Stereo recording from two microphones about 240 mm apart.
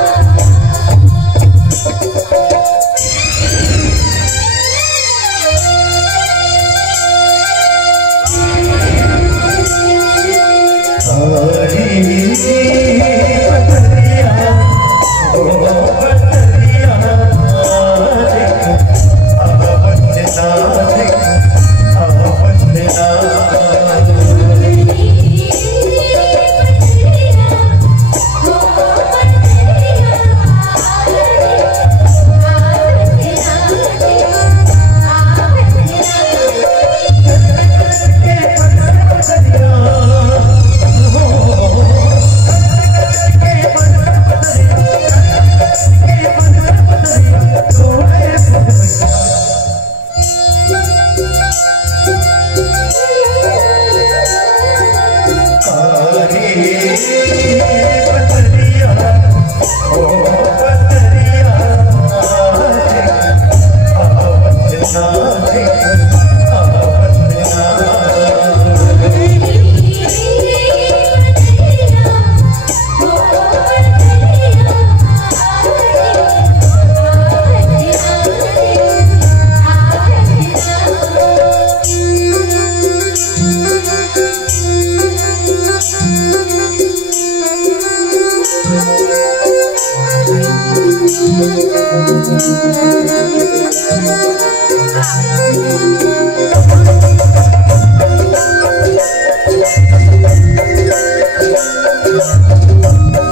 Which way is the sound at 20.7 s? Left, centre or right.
Left.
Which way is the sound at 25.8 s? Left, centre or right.
Left.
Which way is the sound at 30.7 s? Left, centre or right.
Left.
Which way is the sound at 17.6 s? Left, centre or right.
Left.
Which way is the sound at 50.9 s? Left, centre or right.
Left.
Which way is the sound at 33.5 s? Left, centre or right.
Left.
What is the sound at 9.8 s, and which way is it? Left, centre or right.
Music, left.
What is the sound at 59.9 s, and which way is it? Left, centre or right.
Music, left.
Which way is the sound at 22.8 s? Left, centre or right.
Left.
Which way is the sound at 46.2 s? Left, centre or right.
Left.